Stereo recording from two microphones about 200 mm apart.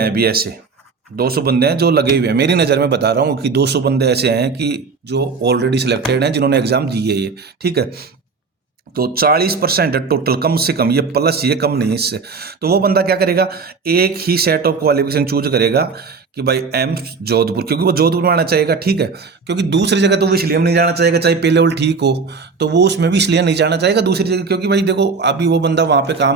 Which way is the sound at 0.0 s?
50° right (ahead or behind).